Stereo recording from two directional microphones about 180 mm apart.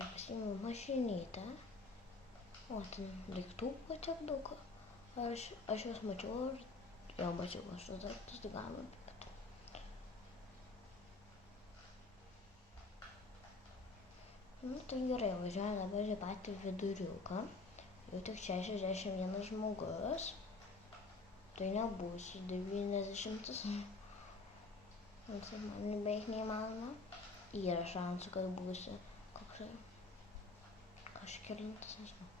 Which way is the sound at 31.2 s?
40° left (ahead or behind).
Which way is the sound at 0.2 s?
35° left (ahead or behind).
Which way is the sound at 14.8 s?
35° left (ahead or behind).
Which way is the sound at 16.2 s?
40° left (ahead or behind).